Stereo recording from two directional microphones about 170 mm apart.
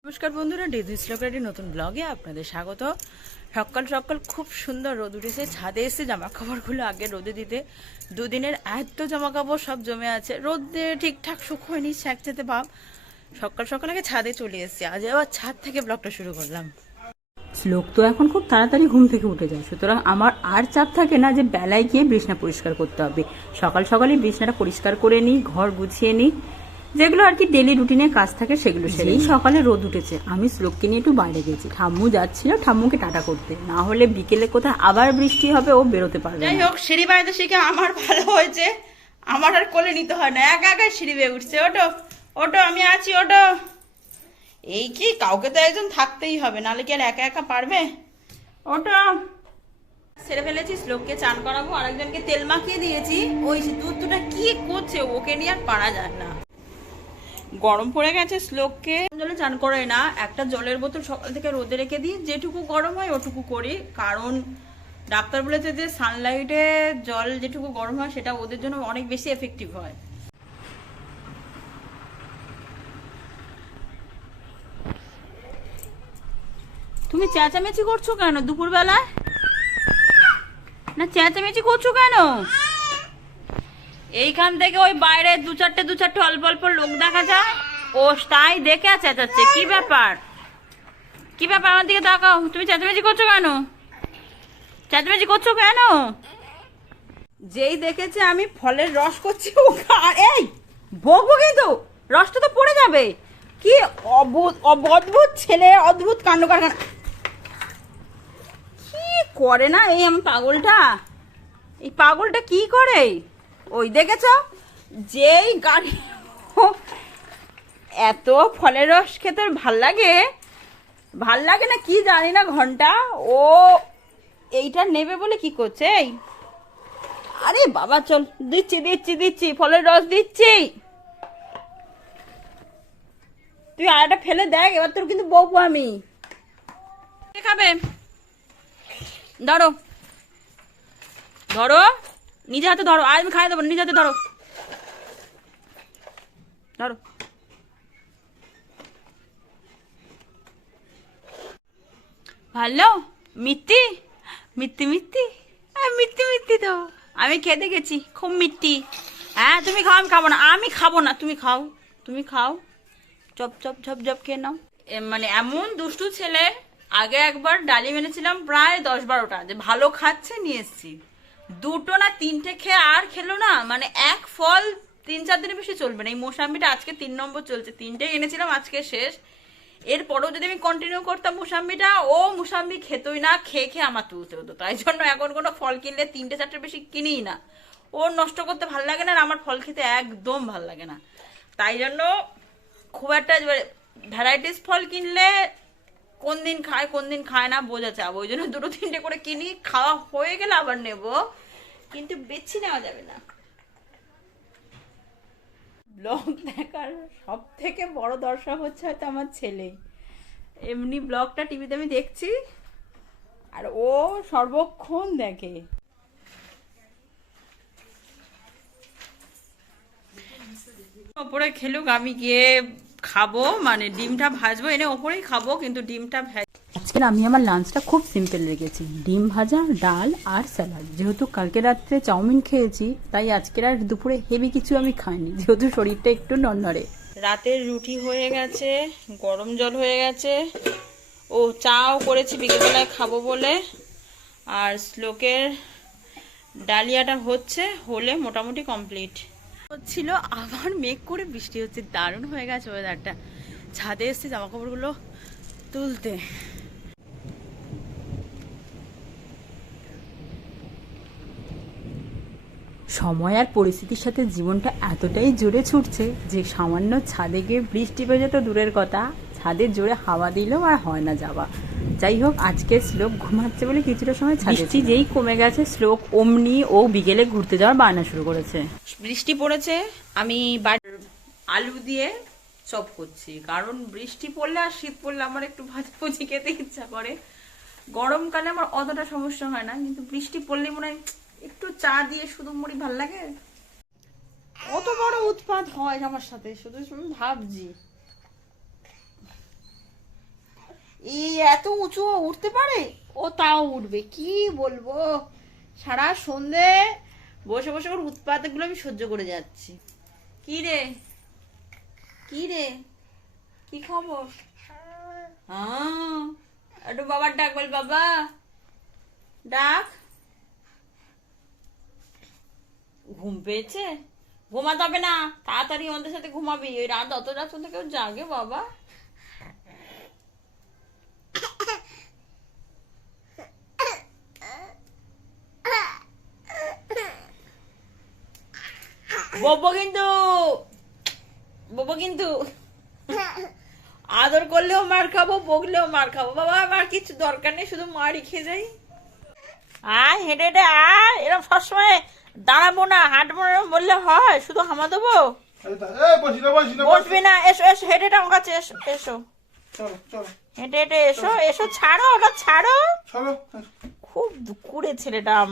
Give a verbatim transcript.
নমস্কার বন্ধুরা, ডিজনি স্লোকারের নতুন ব্লগে আপনাদের স্বাগত। সকাল সকাল খুব সুন্দর রোদ উঠেছে, ছাদে এসে জামা কাপড়গুলো আগে রোদে দিতে। দুদিনের এত জামা কাপড় সব জমে আছে, রোদে ঠিকঠাক শুকোয়নি, স্যাঁকচেতে ভাব। সকাল সকাল আগে ছাদে চলে এসেছি, আজ আবার ছাদ থেকে ব্লগটা শুরু করলাম। শ্লোক তো এখন খুব তাড়াতাড়ি ঘুম থেকে উঠে যায়, সুতরাং আমার আর চাপ থাকে না যে বেলায় গিয়ে বিছনা পরিষ্কার করতে হবে। সকাল সকালই বিছনাটা পরিষ্কার করে নিই, ঘর গুছিয়ে নিই, যেগুলো আর কি ডেলি রুটিনে কাজ থাকে সেগুলো সেরেই। সকালে রোদ উঠেছে, আমি শ্লোককে নিয়ে একটু বাইরে গেছি। ঠাম্মু যাচ্ছিল ঠাম্মুকে টাটা করতে, না হলে বিকেলে কোথায় আবার বৃষ্টি হবে, ও বেরোতে পারবে। যাই হোক, সিঁড়ি বাইতে শিখে আমার ভালো হয়েছে, আমার আর কোলে নিতে হয় না, একা একা সিঁড়ি বেয়ে উঠছে। ওটো ওটো, আমি আছি, ওটো। এই কি, কাউকে তো একজন থাকতেই হবে, নাহলে কি আর একা একা পারবে? ওটো। সেরে ফেলেছি, শ্লোককে চান করাবো, আরেকজনকে তেল মাখিয়ে দিয়েছি। ওই দুধ দুটা কি করছে, ওকে নিয়ে আর পারা যায় না। গরম পড়ে গেছে, শ্লোককে জলে চান করাই না, একটা জলের বোতল সকাল থেকে রোদে রেখে দিই, যেটুকু গরম হয় ওটুকু করি। কারণ ডাক্তার বলেছে যে সানলাইটে জল যেটুকু গরম হয় সেটা ওদের জন্য অনেক বেশি এফেক্টিভ হয়। তুমি চেঁচামেচি করছো কেন দুপুরবেলায়? না চেঁচামেচি করছো কেন? এইখান থেকে ওই বাইরে দু চারটে দু চারটে অল্প অল্প লোক দেখা যায়, ও তাই দেখে চেঁচাচ্ছে। কি ব্যাপার, কি ব্যাপার? আমার দিকে তাকাও, তুমি চেঁচামেচি করছো কেন? চেঁচামেচি করছো কেন? যেই দেখেছে আমি ফলের রস করছি, ও এই বকবো কিন্তু, রসটা তো পড়ে যাবে। কি অদ্ভুত ছেলে, অদ্ভুত কাণ্ড কারখানা কি করে না এই আমার পাগলটা, এই পাগলটা কি করে? ওই দেখেছ, যেই গাড়ি এত ফলের রস খেতে ভাল লাগে, ভাল লাগে না কি জানি না ঘন্টা, ও এইটা নেবে বলে কি করছে? আরে বাবা চল, দিচ্ছি দিচ্ছি দিচ্ছি ফলের রস দিচ্ছি। তুই আর একটা ফেলে দেখ, এবার তোর কিন্তু বকবো আমি। কে খাবে? ধরো ধরো, নিজে হাতে ধরো, আজ আমি খাই দেবো, নিজে হাতে ধরো ধরো। ভালো মিষ্টি মিষ্টি মিষ্টি মিষ্টি মিষ্টি তো আমি খেতে গেছি, খুব মিষ্টি। হ্যাঁ তুমি খাও, আমি খাবো না, আমি খাবো না, তুমি খাও, তুমি খাও, চপ চপ ঝপ ঝপ খেয়ে নাও। মানে এমন দুষ্টু ছেলে, আগে একবার ডালিম এনেছিলাম প্রায় দশ বারোটা, যে ভালো খাচ্ছে নিয়ে এসছি, দুটো না তিনটে খেয়ে আর খেলো না। মানে এক ফল তিন চার দিনের বেশি চলবে না। এই মোসাম্বিটা আজকে তিন নম্বর চলছে, তিনটে এনেছিলাম আজকে শেষ। এরপরেও যদি আমি কন্টিনিউ করতাম মোসাম্বিটা, ও মোসাম্বি খেতই না, খেয়ে খেয়ে আমার তুলতে হতো। তাই জন্য এখন কোনো ফল কিনলে তিনটে চারটের বেশি কিনিই না, ওর নষ্ট করতে ভাল লাগে না, আর আমার ফল খেতে একদম ভাল লাগে না। তাই জন্য খুব একটা ভ্যারাইটিস ফল কিনলে কোন দিন খায় কোন দিন খায় না বোঝা যাবে, ওই জন্য দুটো তিনটে করে কিনি, খাওয়া হয়ে গেলে আবার নেব, কিন্তু বেশি নেওয়া যাবে না। ব্লগ দেখার সব থেকে বড় দর্শক হচ্ছে হয়তো আমার ছেলে। এমনি ব্লগটা টিভিতে আমি দেখছি আর ও সর্বক্ষণ দেখে। ওপরে খেলুক, আমি গিয়ে খাবো, মানে ডিমটা ভাজবো, এনে ওপরেই খাবো, কিন্তু ডিমটা ভাজ। আজকে আমি আমার লাঞ্চটা খুব সিম্পল রেখেছি, ডিম ভাজা, ডাল আর স্যালাড। যেহেতু কালকে রাত্রে চাউমিন খেয়েছি তাই আজকের আর দুপুরে হেভি কিছু আমি খাইনি, যেহেতু শরীরটা একটু নড়নড়ে। রাতের রুটি হয়ে গেছে, গরম জল হয়ে গেছে, ও চাও করেছি বিকেলবেলায় খাবো বলে, আর শ্লোকের ডালিয়াটা হচ্ছে, হলে মোটামুটি কমপ্লিট হচ্ছিল। আবার মেঘ করে বৃষ্টি হচ্ছে, দারুণ হয়ে গেছে ওয়েদারটা। ছাদে এসছি জামা কাপড়গুলো তুলতে। সময় আর পরিস্থিতির সাথে জীবনটা এতটাই জোরে ছুটছে যে সামান্য ছাদে গিয়ে বৃষ্টি ভেজে তো দূরের কথা, ছাদে জোরে হাওয়া দিলেও আর হয় না যাওয়া। যাই হোক, আজকে শ্লোক ঘুমাচ্ছে বলে কিছুটা সময় বৃষ্টি যেই কমে গেছে, শ্লোক অমনি ও বিকেলে ঘুরতে যাওয়ার বায়না শুরু করেছে। বৃষ্টি পড়েছে, আমি আলু দিয়ে চপ করছি, কারণ বৃষ্টি পড়লে আর শীত পড়লে আমার একটু ভাজাভুজি খেতে ইচ্ছা করে। গরমকালে আমার অতটা সমস্যা হয় না, কিন্তু বৃষ্টি পড়লে মনে হয় একটু চা দিয়ে শুধু মুড়ি ভাল লাগে। অত বড় উৎপাত হয় আমার সাথে, শুধু ভাবছি এই এত উঁচু উঠতে পারে, ও তাও উঠবে, কি বলবো। সারা সন্ধে বসে বসে ওর উৎপাত গুলো আমি সহ্য করে যাচ্ছি। কি রে কি রে কি খবর? হ্যাঁ, একটু বাবার ডাক বল, বাবা ডাক। ঘুম পেয়েছে? ঘুমাতে হবে না, তাড়াতাড়ি আমাদের সাথে ঘুমাবি, ওই রাত অত রাত পর্যন্ত কেউ জাগে বাবা? বব্বো কিন্তু বব্বো কিন্তু আদর করলেও মার খাবো, বকলেও মার খাবো। বাবা আমার কিছু দরকার নেই, শুধু মারই খেয়ে যাই। আয় হেঁটে হেঁটে আয়, এরকম সবসময় দাঁড়াবো না, হাঁটবো না বললে হয়? শুধু হামা দেবো? বসবি না, এসো এসো হেঁটে হেঁটে আমার কাছে এসো, এসো হেঁটে হেঁটে এসো, এসো ছাড়ো ওটা ছাড়ো। খুব দুকুরে ছেলেটা।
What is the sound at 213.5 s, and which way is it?
Speech, 15° left (ahead or behind).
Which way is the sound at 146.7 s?
15° left (ahead or behind).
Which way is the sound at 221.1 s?
Centre (ahead or behind).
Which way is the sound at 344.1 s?
15° right (ahead or behind).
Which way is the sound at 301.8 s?
5° right (ahead or behind).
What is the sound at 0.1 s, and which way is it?
A woman's voice, 5° right (ahead or behind).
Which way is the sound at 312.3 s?
20° right (ahead or behind).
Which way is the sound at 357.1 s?
20° right (ahead or behind).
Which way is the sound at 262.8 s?
20° right (ahead or behind).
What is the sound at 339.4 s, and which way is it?
A man's voice, 10° right (ahead or behind).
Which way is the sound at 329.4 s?
Centre (ahead or behind).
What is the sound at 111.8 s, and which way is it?
A woman's voice, centre (ahead or behind).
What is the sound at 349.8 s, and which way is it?
A man's voice, 10° right (ahead or behind).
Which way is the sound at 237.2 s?
10° right (ahead or behind).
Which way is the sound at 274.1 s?
15° right (ahead or behind).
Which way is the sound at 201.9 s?
40° right (ahead or behind).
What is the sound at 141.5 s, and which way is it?
A woman's voice, centre (ahead or behind).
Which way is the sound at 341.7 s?
10° right (ahead or behind).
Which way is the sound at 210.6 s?
5° left (ahead or behind).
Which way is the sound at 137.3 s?
5° right (ahead or behind).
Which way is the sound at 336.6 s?
5° right (ahead or behind).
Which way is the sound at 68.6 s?
Centre (ahead or behind).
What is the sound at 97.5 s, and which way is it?
A woman's voice, centre (ahead or behind).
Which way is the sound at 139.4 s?
10° right (ahead or behind).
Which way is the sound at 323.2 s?
5° right (ahead or behind).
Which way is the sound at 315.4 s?
20° right (ahead or behind).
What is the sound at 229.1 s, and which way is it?
Speech, 25° right (ahead or behind).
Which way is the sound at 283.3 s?
Centre (ahead or behind).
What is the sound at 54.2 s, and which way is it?
A woman's voice, centre (ahead or behind).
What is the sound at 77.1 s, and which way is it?
Speech, 10° left (ahead or behind).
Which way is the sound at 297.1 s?
10° right (ahead or behind).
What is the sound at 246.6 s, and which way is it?
Speech, 5° right (ahead or behind).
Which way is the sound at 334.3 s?
Centre (ahead or behind).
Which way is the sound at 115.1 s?
30° left (ahead or behind).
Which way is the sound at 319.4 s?
20° right (ahead or behind).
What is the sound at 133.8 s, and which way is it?
A woman's voice, 5° left (ahead or behind).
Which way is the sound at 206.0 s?
10° left (ahead or behind).